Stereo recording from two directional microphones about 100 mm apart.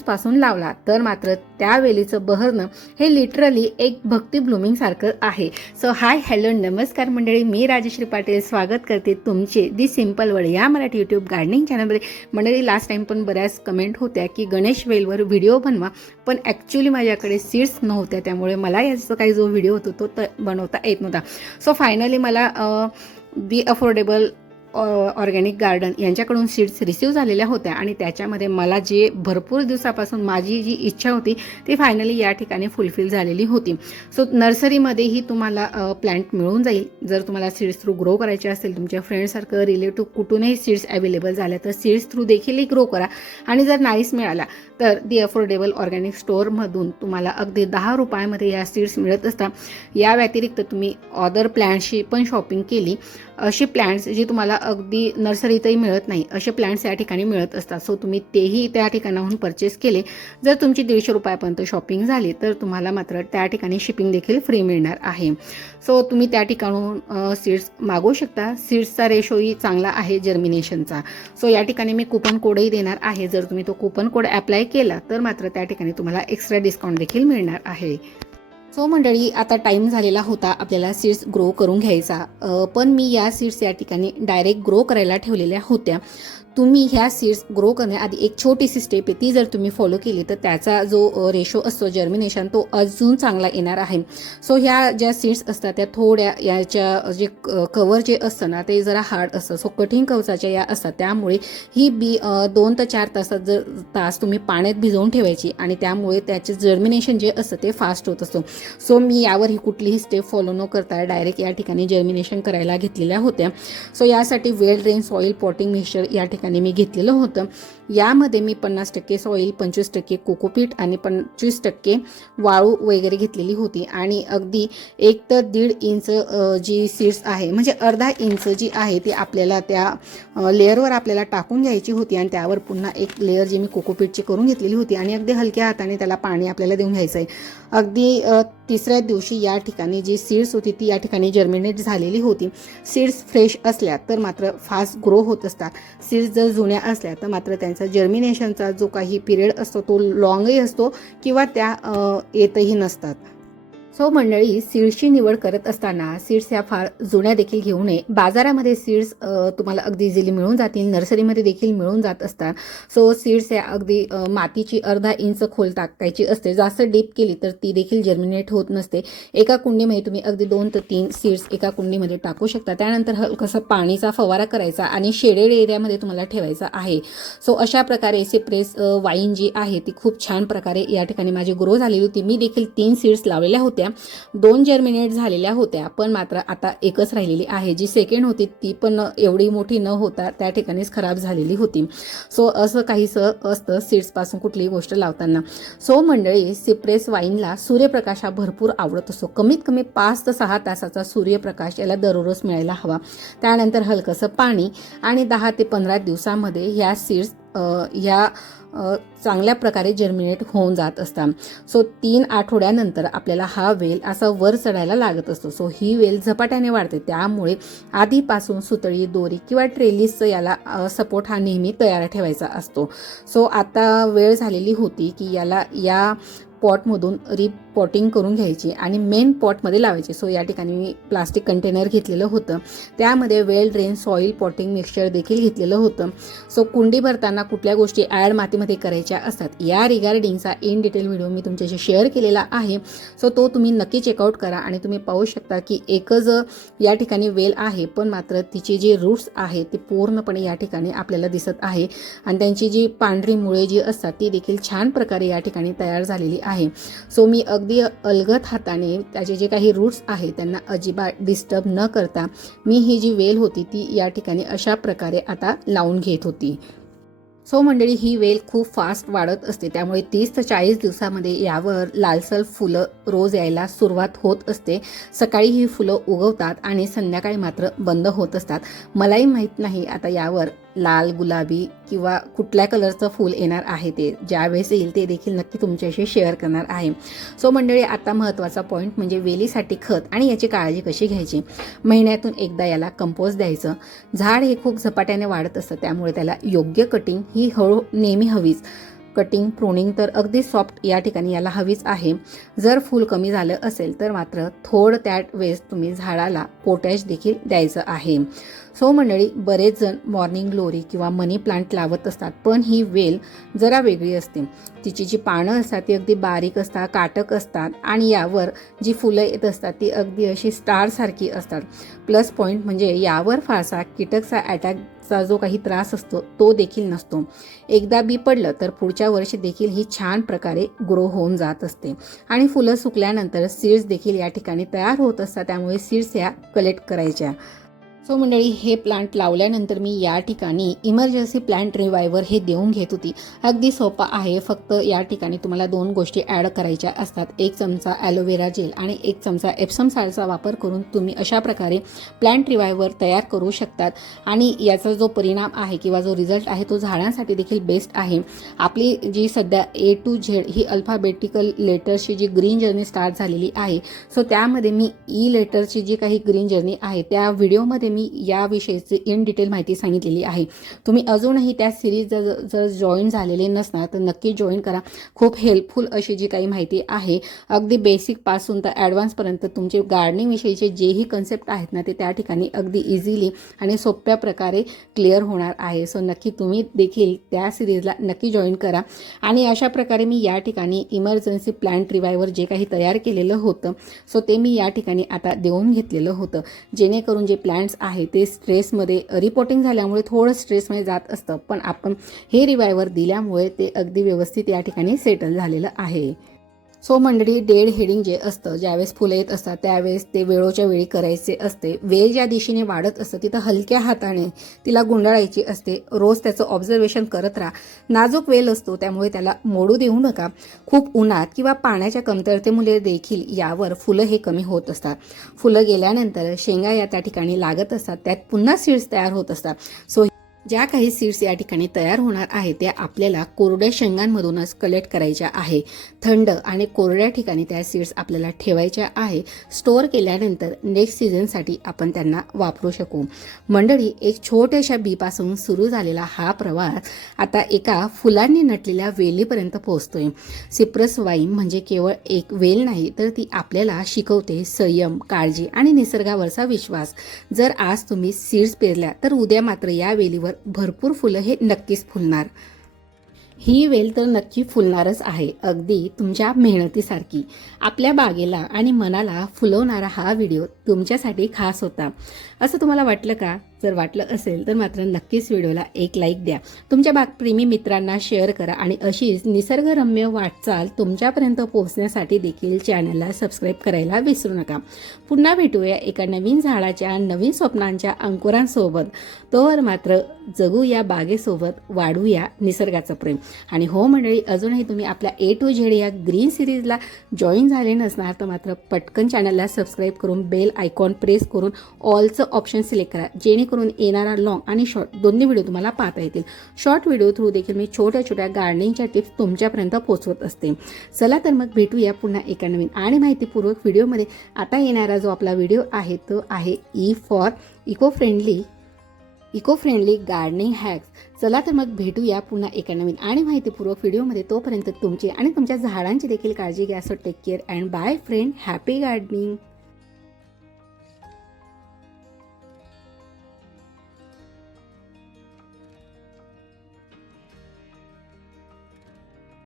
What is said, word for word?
पासून लावला तर मात्र त्या वेलीचं बहरणं हे लिटरली एक भक्ती ब्लूमिंग सारखं आहे. सो हाय हॅलो नमस्कार मंडळी, मी राजश्री पाटील स्वागत करते तुमचे दी सिम्पल वर्ल्ड या मराठी यूट्यूब गार्डनिंग चॅनलमध्ये. मंडळी लास्ट टाइम पण बऱ्याच कमेंट होत्या की गणेश वेलवर व्हिडिओ बनवा, पण ॲक्च्युली माझ्याकडे सीड्स नव्हत्या त्यामुळे मला याचा काही जो व्हिडिओ होतो तो त बनवता येत नव्हता. सो फायनली मला दी अफोर्डेबल ऑर्गॅनिक गार्डन यांच्याकडून सीड्स रिसीव झालेल्या होत्या आणि त्याच्यामध्ये मला जे भरपूर दिवसापासून माझी जी इच्छा होती ती फायनली या ठिकाणी फुलफिल झालेली होती. सो नर्सरीमध्येही तुम्हाला प्लांट मिळून जाईल. जर तुम्हाला सीड्स थ्रू ग्रो करायचे असेल, तुमच्या फ्रेंड सर्कल रिलेटिव्ह कुठूनही सीड्स अवेलेबल झाल्या तर सीड्स थ्रू देखील ग्रो करा. आणि जर नाहीच मिळाला तर दी अफोर्डेबल ऑर्गॅनिक स्टोअरमधून तुम्हाला अगदी दहा रुपयामध्ये या सीड्स मिळत असतात. या व्यतिरिक्त तुम्ही अदर प्लांट्सची पण शॉपिंग केली, असे प्लांट्स जे तुम्हाला अगदी नर्सरीतही मिळत नाही असे प्लांट्स या ठिकाणी मिळत असतात. सो तुम्ही तेही त्या ठिकाणाहून परचेस केले, जर तुमची दीडशे रुपयापर्यंत शॉपिंग झाली तर तुम्हाला मात्र त्या ठिकाणी शिपिंग देखील फ्री मिळणार आहे. सो तुम्ही त्या ठिकाणून सीड्स मागवू शकता. सीड्सचा रेशोही चांगला आहे जर्मिनेशनचा. सो या ठिकाणी मी कुपन कोडही देणार आहे. जर तुम्ही तो कुपन कोड अप्लाय केला तर मात्र त्या ठिकाणी तुम्हाला एक्स्ट्रा डिस्काउंट देखील मिळणार आहे. सो मंडळी, आता टाईम झालेला होता आपल्याला सीड्स ग्रो करून घ्यायचा, पण मी या सीड्स या ठिकाणी डायरेक्ट ग्रो करायला ठेवलेल्या होत्या. तुम्ही ह्या सीड्स ग्रो करण्याआधी एक छोटीशी स्टेप आहे ती जर तुम्ही फॉलो केली तर त्याचा जो रेशो असतो जर्मिनेशन तो अजून चांगला येणार आहे. सो ह्या ज्या सीड्स असतात त्या थोड्या याच्या जे कवर जे असतं ना ते जरा हार्ड असतं. सो कठीण कवचाच्या या असतात, त्यामुळे ही बी दोन ते चार तासात जर तास तुम्ही पाण्यात भिजवून ठेवायची आणि त्यामुळे त्याचे जर्मिनेशन जे असतं ते फास्ट होत असतो. सो मी यावर ही कुठलीही स्टेप फॉलो न करता डायरेक्ट या ठिकाणी जर्मिनेशन करायला घेतलेल्या होत्या. सो यासाठी वेल ड्रेन सॉईल पॉटिंग मिक्सचर या ठिकाणी मी घेतलेलं होतं. यामध्ये मी पन्नास टक्के सॉईल, पंचवीस टक्के कोकोपीट आणि पंचवीस टक्के वाळू वगैरे घेतलेली होती. आणि अगदी एक तर दीड इंच जी सीड्स आहे म्हणजे अर्धा इंच जी आहे ती आपल्याला त्या लेअरवर आपल्याला टाकून घ्यायची होती आणि त्यावर पुन्हा एक लेअर जी मी कोकोपीटची करून घेतलेली होती आणि अगदी हलक्या हाताने त्याला पाणी आपल्याला देऊन घ्यायचं आहे. अगदी तिसऱ्या दिवशी या ठिकाणी जी सीड्स होती ती या ठिकाणी जर्मिनेट झालेली होती. सीड्स फ्रेश असल्या तर मात्र फास्ट ग्रो होत असतात. सीड्स जर जुन्या असल्या तर मात्र त्यांचा जर्मिनेशनचा जो काही पिरियड असतो तो लॉंगही असतो किंवा त्या येतही नसतात. सो मंडळी, सीड्सची निवड करत असताना सीड्स ह्या फार जुन्या देखील घेऊ नये. बाजारामध्ये सीड्स तुम्हाला अगदी इझिली मिळून जातील, नर्सरीमध्ये देखील मिळून जात असतात. सो सीड्स ह्या अगदी मातीची अर्धा इंच खोल टाकायची असते. जास्त डीप केली तर ती देखील जर्मिनेट होत नसते. एका कुंडीमध्ये तुम्ही अगदी दोन ते तीन सीड्स एका कुंडीमध्ये टाकू शकता. त्यानंतर हलकंसं पाणीचा फवारा करायचा आणि शेडेड एरियामध्ये तुम्हाला ठेवायचा आहे. सो अशा प्रकारे सिप्रेस वाईन जी आहे ती खूप छान प्रकारे या ठिकाणी माझी ग्रो झालेली होती. मी देखील तीन सीड्स लावलेल्या होत्या, दोन जर्मिनेट झालेल्या होत्या, पण मात्र आता एकच राहिलेली आहे. जी सेकंड होती ती पण एवढी मोठी न होता त्या ठिकाणीच खराब झालेली होती. सो असं काहीसं असतं सीड्सपासून कुठलीही गोष्ट लावताना. सो मंडळी, सिप्रेस वाईनला सूर्यप्रकाश हा भरपूर आवडत असतो. कमीत कमी पाच ते सहा तासाचा सूर्यप्रकाश याला दररोज मिळायला हवा. त्यानंतर हलकंसं पाणी आणि दहा ते पंधरा दिवसामध्ये ह्या सीड्स ह्या चांगल्या प्रकारे जर्मिनेट होऊन जात असतात. सो तीन आठवड्यानंतर आपल्याला हा वेल असा वर चढायला लागत असतो. सो ही वेल झपाट्याने वाढते, त्यामुळे आधीपासून सुतळी, दोरी किंवा ट्रेलिसचं याला सपोर्ट हा नेहमी तयार ठेवायचा असतो. सो आता वेळ झालेली होती की याला या पॉटमधून रिपॉटिंग करून घ्यायची आणि मेन पॉटमध्ये लावायची. सो या ठिकाणी मी प्लास्टिक कंटेनर घेतलेलं होतं, त्यामध्ये वेल ड्रेन सॉईल पॉटिंग मिक्सचर देखील घेतलेलं होतं. सो कुंडी भरताना कुठल्या गोष्टी ॲड मातीमध्ये करायच्या असतात या रिगार्डिंगचा इन डिटेल व्हिडिओ मी तुमच्याशी शेअर केलेला आहे. सो तो तुम्ही नक्की चेकआउट करा. आणि तुम्ही पाहू शकता की एकच या ठिकाणी वेल आहे, पण मात्र तिची जी रूट्स आहे ती पूर्णपणे या ठिकाणी आपल्याला दिसत आहे आणि त्यांची जी पांढरी मुळे जी असतात ती देखील छान प्रकारे या ठिकाणी तयार झालेली आहे. सो मी अगदी अलगद हाताने त्याचे जे काही रूट्स आहेत त्यांना अजिबात डिस्टर्ब न करता मी ही जी वेल होती ती या ठिकाणी अशा प्रकारे आता लावून घेत होती. सो मंडळी, ही वेल खूप फास्ट वाढत असते, त्यामुळे तीस ते चाळीस दिवसामध्ये यावर लालसर फुलं रोज यायला सुरुवात होत असते. सकाळी ही फुलं उगवतात आणि संध्याकाळी मात्र बंद होत असतात. मलाही माहीत नाही आता यावर लाल, गुलाबी किंवा कुठल्या कलरचं फूल येणार आहे ते. ज्यावेळेस येईल ते देखील नक्की तुमच्याशी शेअर करणार आहे. सो मंडळी, आता महत्त्वाचा पॉईंट म्हणजे वेलीसाठी खत आणि याची काळजी कशी घ्यायची. महिन्यातून एकदा याला कंपोस्ट द्यायचं. झाड हे खूप झपाट्याने वाढत असतं, त्यामुळे त्याला योग्य कटिंग ही हळू नेहमी हवीच. कटिंग, प्रूनिंग तर अगदी सॉफ्ट या ठिकाणी याला हवीच आहे. जर फूल कमी झालं असेल तर मात्र थोडं त्यात वेळेस तुम्ही झाडाला पोटॅश देखील द्यायचं आहे. सो मंडळी, बरेच जण मॉर्निंग ग्लोरी किंवा मनी प्लांट लावत असतात, पण ही वेल जरा वेगळी असते. तिची जी पानं असतात ती अगदी बारीक असतात, काटक असतात आणि यावर जी फुलं येत असतात ती अगदी अशी स्टारसारखी असतात. प्लस पॉईंट म्हणजे यावर फारसा कीटकचा अटॅकचा जो काही त्रास असतो तो देखील नसतो. एकदा बी पडलं तर पुढच्या वर्षी देखील ही छान प्रकारे ग्रो होऊन जात असते आणि फुलं सुकल्यानंतर सीड्स देखील या ठिकाणी तयार होत असतात, त्यामुळे सीड्स या कलेक्ट करायच्या. सो मंडळी, हे प्लांट लावल्यानंतर मी या ठिकाणी इमर्जन्सी प्लांट रिवायवर हे देऊन घेत होती. अगदी सोपा आहे. फक्त या ठिकाणी तुम्हाला दोन गोष्टी ॲड करायच्या असतात. एक चमचा ॲलोवेरा जेल आणि एक चमचा एप्सम सॉल्टचा वापर करून तुम्ही अशा प्रकारे प्लांट रिवायवर तयार करू शकतात आणि याचा जो परिणाम आहे किंवा जो रिझल्ट आहे तो झाडांसाठी देखील बेस्ट आहे. आपली जी सध्या ए to Z he alphabetical लेटरची G green journey start झालेली आहे, सो त्यामध्ये मी ई लेटरची जी काही ग्रीन जर्नी आहे त्या व्हिडिओमध्ये मी याविषयीची इन डिटेल माहिती सांगितलेली आहे. तुम्ही अजूनही त्या सिरीज जर जर जॉईन झालेले नसणार तर नक्की जॉईन करा. खूप हेल्पफुल अशी जी काही माहिती आहे, अगदी बेसिकपासून तर ॲडव्हान्सपर्यंत तुमचे गार्डनिंग विषयीचे जेही कन्सेप्ट आहेत ना ते त्या ठिकाणी अगदी इझिली आणि सोप्या प्रकारे क्लिअर होणार आहे. सो नक्की तुम्ही देखील त्या सिरीजला नक्की जॉईन करा. आणि अशा प्रकारे मी या ठिकाणी इमर्जन्सी प्लांट रिवायवर जे काही तयार केलेलं होतं सो ते मी या ठिकाणी आता देऊन घेतलेलं होतं, जेणेकरून जे प्लांट्स आहे ते स्ट्रेसमध्ये रिपोर्टिंग झाल्यामुळे थोडं स्ट्रेसमध्ये जात असतं, पण आपण हे रिवायवर दिल्यामुळे ते अगदी व्यवस्थित या ठिकाणी सेटल झालेलं आहे. सो मंडळी, डेड हेडिंग जे असतं, ज्यावेळेस फुलं येत असतात त्यावेळेस ते वेळोच्या वेळी करायचे असते. वेल ज्या दिशेने वाढत असतं तिथं हलक्या हाताने तिला गुंडाळायची असते. रोज त्याचं ऑब्झर्वेशन करत राहा. नाजूक वेल असतो त्यामुळे त्याला मोडू देऊ नका. खूप उन्हात किंवा पाण्याच्या कमतरतेमुळे देखील यावर फुलं हे कमी होत असतात. फुलं गेल्यानंतर शेंगा या त्या ठिकाणी लागत असतात, त्यात पुन्हा सीड्स तयार होत असतात. सो ज्या काही सीड्स या ठिकाणी तयार होणार आहे त्या आपल्याला कोरड्या शेंगांमधूनच कलेक्ट करायच्या आहे. थंड आणि कोरड्या ठिकाणी त्या सीड्स आपल्याला ठेवायच्या आहे. स्टोअर केल्यानंतर नेक्स्ट सीझनसाठी आपण त्यांना वापरू शकू. मंडळी, एक छोट्याशा बीपासून सुरू झालेला हा प्रवास आता एका फुलांनी नटलेल्या वेलीपर्यंत पोहोचतोय. सिप्रस वाईन म्हणजे केवळ एक वेल नाही, तर ती आपल्याला शिकवते संयम, काळजी आणि निसर्गावरचा विश्वास. जर आज तुम्ही सीड्स पेरल्या तर उद्या मात्र या वेलीवर भरपूर फुलं हे नक्कीच फुलणार. ही वेल तर नक्की फुलणारच आहे, अगदी तुमच्या मेहनतीसारखी. आपल्या बागेला आणि मनाला फुलवणारा हा व्हिडिओ तुमच्यासाठी खास होता. असं तुम्हाला वाटलं का? जर वाटलं असेल तर मात्र नक्कीच व्हिडिओला एक लाईक द्या. तुमच्या बागप्रेमी मित्रांना शेअर करा आणि अशीच निसर्गरम्य वाटचाल तुमच्यापर्यंत पोहोचण्यासाठी देखील चॅनलला सबस्क्राईब करायला विसरू नका. पुन्हा भेटूया एका नवीन झाडाच्या नवीन स्वप्नांच्या अंकुरांसोबत. तोवर मात्र जगू या बागेसोबत, वाढूया निसर्गाचं प्रेम. आणि हो मंडळी, अजूनही तुम्ही आपल्या ए टू झेड या ग्रीन सिरीजला जॉईन झाले नसणार तर मात्र पटकन चॅनलला सबस्क्राईब करून बेल आयकॉन प्रेस करून ऑलचं ऑप्शन सिलेक्ट करा, जेणेकरून येणारा लॉंग आणि शॉर्ट दोन्ही व्हिडिओ तुम्हाला पाहता येतील. शॉर्ट व्हिडिओ थ्रू देखील मी छोट्या छोट्या गार्डनिंगच्या टिप्स तुमच्यापर्यंत पोहोचवत असते. चला तर मग भेटूया पुन्हा एका नवीन आणि माहितीपूर्वक व्हिडिओमध्ये. आता येणारा जो आपला व्हिडिओ आहे तो आहे E for eco friendly eco friendly gardening hacks. चला तर मग भेटूया पुन्हा एका नवीन आणि माहितीपूर्वक व्हिडिओमध्ये. तोपर्यंत तुमची आणि तुमच्या झाडांची देखील काळजी घ्या. So take care and bye friend. Happy gardening.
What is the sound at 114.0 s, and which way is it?
A woman's voice, 35° right (ahead or behind).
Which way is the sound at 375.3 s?
60° right (ahead or behind).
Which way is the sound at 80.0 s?
60° right (ahead or behind).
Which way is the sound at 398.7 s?
40° right (ahead or behind).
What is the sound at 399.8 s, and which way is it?
A woman's voice, 35° right (ahead or behind).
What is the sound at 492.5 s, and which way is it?
Speech, 65° right (ahead or behind).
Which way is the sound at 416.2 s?
25° right (ahead or behind).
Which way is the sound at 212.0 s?
35° right (ahead or behind).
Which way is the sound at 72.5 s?
30° right (ahead or behind).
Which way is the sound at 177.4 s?
35° right (ahead or behind).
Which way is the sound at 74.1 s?
30° right (ahead or behind).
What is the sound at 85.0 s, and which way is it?
Speech, 75° right (ahead or behind).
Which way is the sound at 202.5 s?
50° right (ahead or behind).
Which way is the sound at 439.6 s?
55° right (ahead or behind).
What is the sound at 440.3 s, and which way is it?
A woman's voice, 50° right (ahead or behind).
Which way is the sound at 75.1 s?
5° right (ahead or behind).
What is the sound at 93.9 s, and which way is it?
A woman's voice, 40° right (ahead or behind).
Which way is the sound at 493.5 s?
55° right (ahead or behind).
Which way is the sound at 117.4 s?
35° right (ahead or behind).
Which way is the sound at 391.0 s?
40° right (ahead or behind).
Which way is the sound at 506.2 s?
45° right (ahead or behind).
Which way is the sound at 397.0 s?
40° right (ahead or behind).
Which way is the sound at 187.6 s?
50° right (ahead or behind).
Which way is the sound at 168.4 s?
35° right (ahead or behind).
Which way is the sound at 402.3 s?
55° right (ahead or behind).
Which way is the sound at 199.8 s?
35° right (ahead or behind).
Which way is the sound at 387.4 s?
40° right (ahead or behind).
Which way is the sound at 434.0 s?
55° right (ahead or behind).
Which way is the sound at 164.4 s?
45° right (ahead or behind).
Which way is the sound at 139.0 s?
30° right (ahead or behind).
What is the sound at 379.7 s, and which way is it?
A woman's voice, 55° right (ahead or behind).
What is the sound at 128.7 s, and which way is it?
A woman's voice, 40° right (ahead or behind).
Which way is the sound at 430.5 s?
80° right.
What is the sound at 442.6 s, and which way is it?
A woman's voice, 30° right (ahead or behind).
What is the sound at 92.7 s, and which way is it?
Speech, 60° right (ahead or behind).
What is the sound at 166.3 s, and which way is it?
Speech, 45° right (ahead or behind).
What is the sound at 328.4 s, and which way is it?
Speech, 30° right (ahead or behind).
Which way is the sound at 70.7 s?
35° right (ahead or behind).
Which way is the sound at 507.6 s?
25° right (ahead or behind).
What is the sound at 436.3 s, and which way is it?
A woman's voice, 55° right (ahead or behind).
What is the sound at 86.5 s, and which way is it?
Speech, 45° right (ahead or behind).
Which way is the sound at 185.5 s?
55° right (ahead or behind).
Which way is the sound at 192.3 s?
40° right (ahead or behind).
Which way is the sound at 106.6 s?
60° right (ahead or behind).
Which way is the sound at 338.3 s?
60° right (ahead or behind).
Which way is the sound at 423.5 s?
15° right (ahead or behind).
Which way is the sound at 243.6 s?
40° right (ahead or behind).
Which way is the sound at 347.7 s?
40° right (ahead or behind).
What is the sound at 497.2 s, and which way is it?
A woman's voice, 50° right (ahead or behind).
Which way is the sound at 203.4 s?
35° right (ahead or behind).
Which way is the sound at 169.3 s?
45° right (ahead or behind).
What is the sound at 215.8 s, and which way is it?
A woman's voice, 30° right (ahead or behind).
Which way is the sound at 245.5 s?
40° right (ahead or behind).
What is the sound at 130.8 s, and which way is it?
A woman's voice, 30° right (ahead or behind).